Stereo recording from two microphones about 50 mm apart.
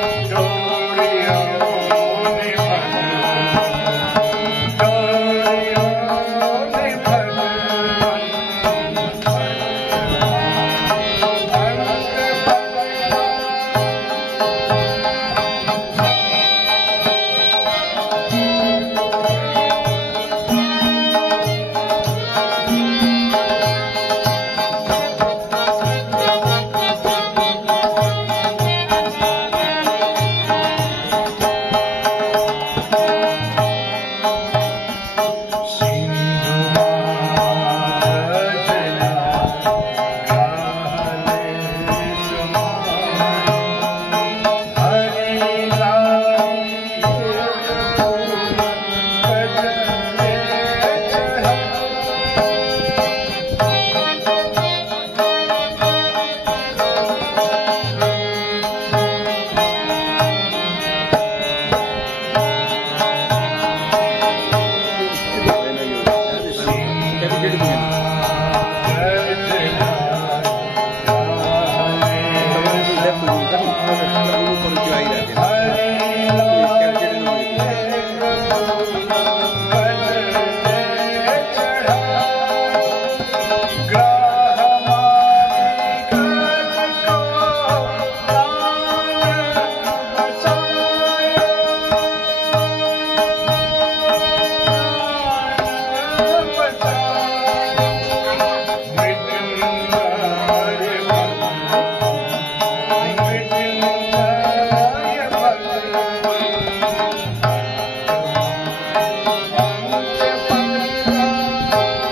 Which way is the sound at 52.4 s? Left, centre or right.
Left.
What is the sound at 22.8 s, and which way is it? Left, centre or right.
Music, left.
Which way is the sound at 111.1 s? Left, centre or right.
Left.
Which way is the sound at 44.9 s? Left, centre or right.
Left.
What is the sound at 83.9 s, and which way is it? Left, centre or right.
Music, left.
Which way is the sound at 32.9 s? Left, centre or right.
Left.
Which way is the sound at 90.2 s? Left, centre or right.
Left.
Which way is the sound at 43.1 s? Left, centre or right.
Left.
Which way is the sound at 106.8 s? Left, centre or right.
Left.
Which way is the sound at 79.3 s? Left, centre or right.
Left.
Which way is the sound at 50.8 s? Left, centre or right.
Left.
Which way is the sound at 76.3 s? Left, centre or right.
Left.